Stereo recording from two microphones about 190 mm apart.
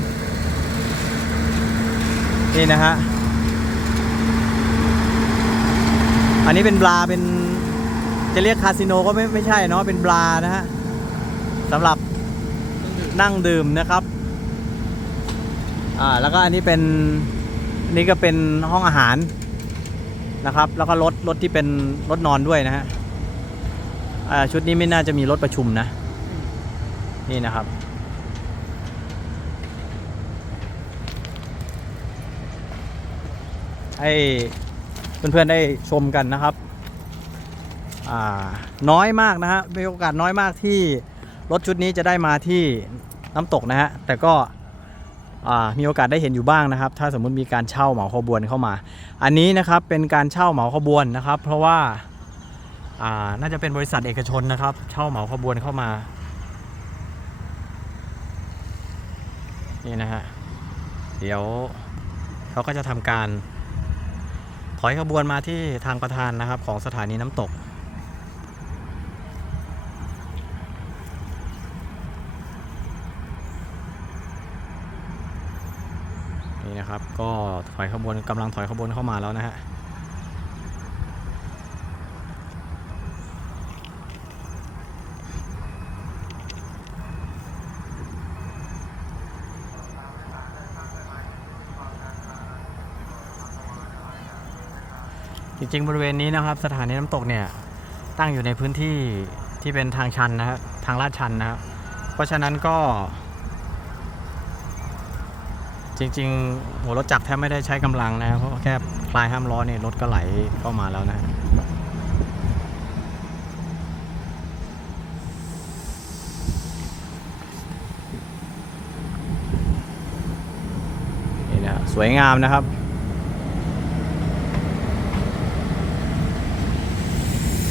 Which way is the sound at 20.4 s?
10° left (ahead or behind).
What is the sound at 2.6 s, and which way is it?
Speech, 10° left (ahead or behind).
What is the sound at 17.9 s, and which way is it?
Speech, 10° left (ahead or behind).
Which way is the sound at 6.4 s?
Centre (ahead or behind).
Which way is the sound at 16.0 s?
20° left (ahead or behind).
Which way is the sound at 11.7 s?
5° left (ahead or behind).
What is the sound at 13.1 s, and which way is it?
Speech, 5° left (ahead or behind).